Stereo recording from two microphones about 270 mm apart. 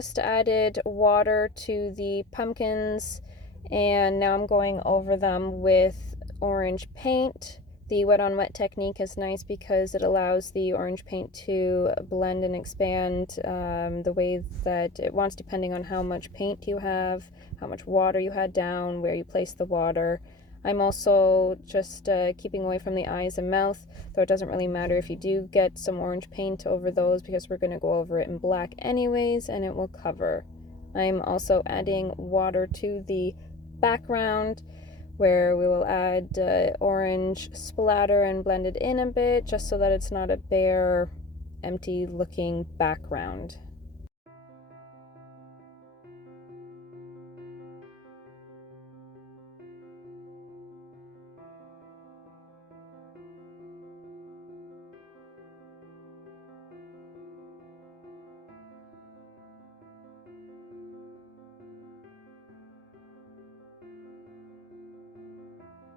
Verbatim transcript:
Just added water to the pumpkins, and now I'm going over them with orange paint. The wet on wet technique is nice because it allows the orange paint to blend and expand um, the way that it wants, depending on how much paint you have, how much water you had down, where you place the water. I'm also just uh, keeping away from the eyes and mouth, though it doesn't really matter if you do get some orange paint over those, because we're going to go over it in black anyways, and it will cover. I'm also adding water to the background, where we will add uh, orange splatter and blend it in a bit, just so that it's not a bare, empty looking background.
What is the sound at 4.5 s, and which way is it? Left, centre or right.
Speech, left.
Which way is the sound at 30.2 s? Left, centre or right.
Left.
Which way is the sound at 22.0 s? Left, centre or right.
Centre.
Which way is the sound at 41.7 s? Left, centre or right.
Centre.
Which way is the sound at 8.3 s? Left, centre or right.
Centre.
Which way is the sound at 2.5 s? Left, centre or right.
Centre.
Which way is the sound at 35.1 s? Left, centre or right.
Left.